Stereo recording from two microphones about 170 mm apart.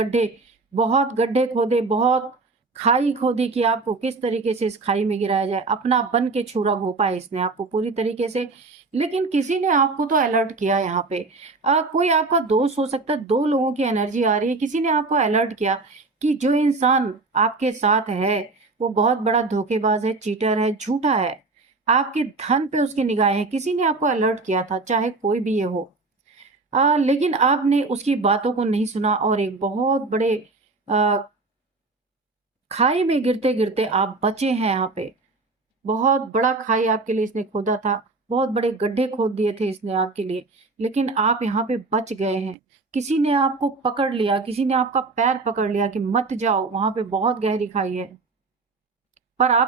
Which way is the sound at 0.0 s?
40° right (ahead or behind).